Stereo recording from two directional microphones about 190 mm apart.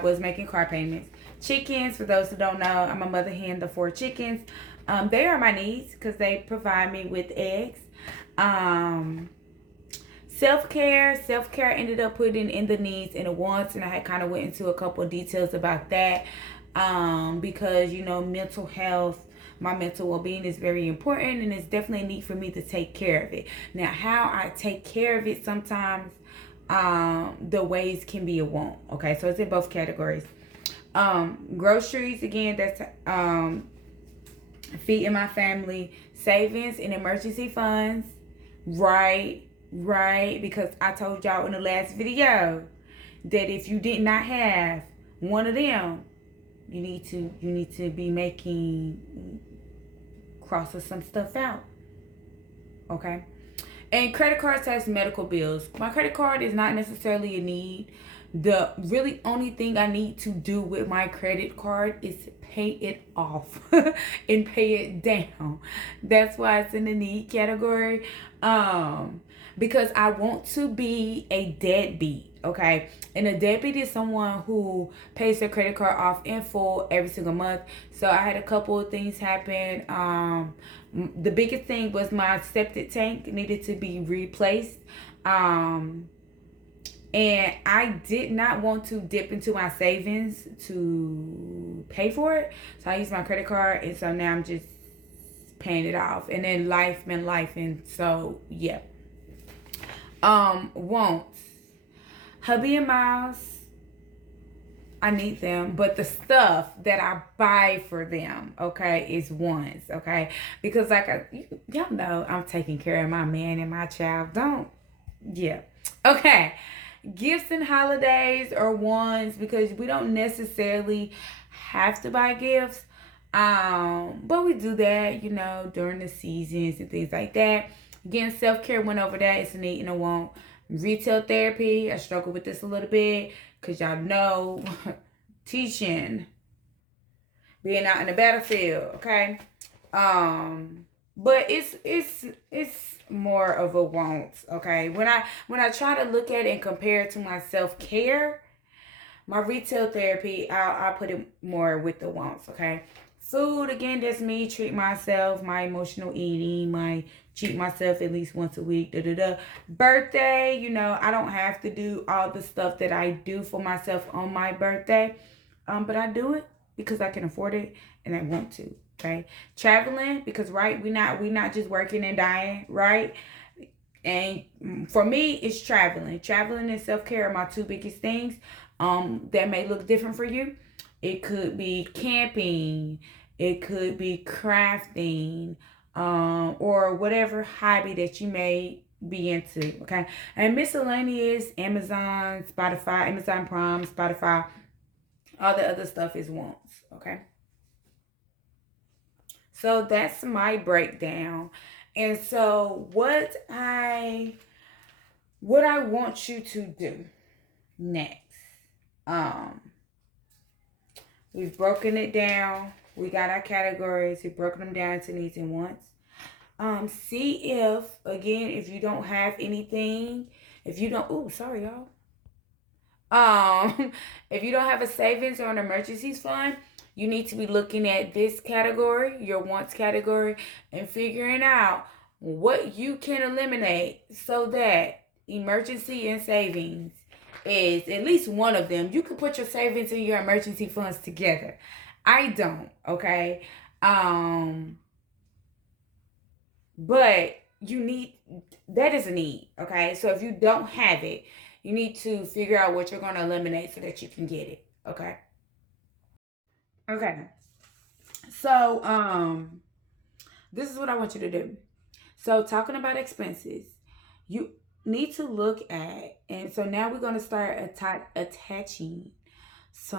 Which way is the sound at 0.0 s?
15° right (ahead or behind).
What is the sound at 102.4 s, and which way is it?
Speech, 15° right (ahead or behind).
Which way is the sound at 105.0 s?
20° right (ahead or behind).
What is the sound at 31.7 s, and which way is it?
A woman's voice, 10° right (ahead or behind).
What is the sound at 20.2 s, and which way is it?
A woman's voice, 20° right (ahead or behind).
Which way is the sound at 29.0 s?
15° right (ahead or behind).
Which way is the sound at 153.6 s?
15° right (ahead or behind).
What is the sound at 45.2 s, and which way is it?
A woman's voice, 20° right (ahead or behind).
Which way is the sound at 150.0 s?
15° right (ahead or behind).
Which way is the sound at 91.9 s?
15° right (ahead or behind).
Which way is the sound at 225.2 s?
20° right (ahead or behind).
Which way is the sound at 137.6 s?
15° right (ahead or behind).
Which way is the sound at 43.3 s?
15° right (ahead or behind).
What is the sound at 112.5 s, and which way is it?
Speech, 15° right (ahead or behind).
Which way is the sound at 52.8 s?
20° right (ahead or behind).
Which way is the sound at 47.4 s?
15° right (ahead or behind).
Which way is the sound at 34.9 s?
10° right (ahead or behind).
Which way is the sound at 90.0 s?
20° right (ahead or behind).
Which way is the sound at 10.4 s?
15° right (ahead or behind).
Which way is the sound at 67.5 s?
20° right (ahead or behind).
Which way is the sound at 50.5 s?
20° right (ahead or behind).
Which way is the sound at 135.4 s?
15° right (ahead or behind).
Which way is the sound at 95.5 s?
15° right (ahead or behind).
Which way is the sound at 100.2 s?
15° right (ahead or behind).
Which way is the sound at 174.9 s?
15° right (ahead or behind).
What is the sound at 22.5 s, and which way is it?
A woman's voice, 15° right (ahead or behind).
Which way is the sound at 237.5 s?
15° right (ahead or behind).